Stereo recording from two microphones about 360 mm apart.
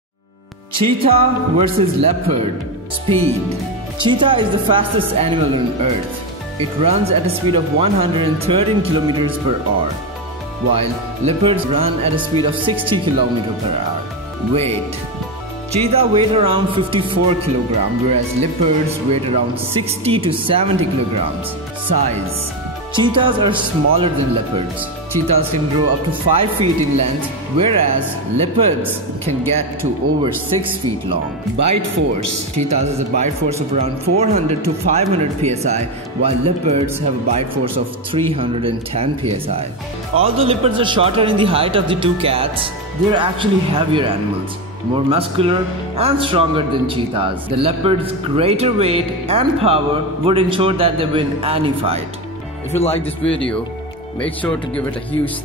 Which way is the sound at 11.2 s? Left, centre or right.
Centre.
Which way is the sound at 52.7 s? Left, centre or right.
Centre.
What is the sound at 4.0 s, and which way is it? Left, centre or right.
Speech, centre.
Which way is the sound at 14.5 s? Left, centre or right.
Centre.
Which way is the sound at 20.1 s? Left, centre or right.
Centre.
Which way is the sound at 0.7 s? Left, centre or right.
Centre.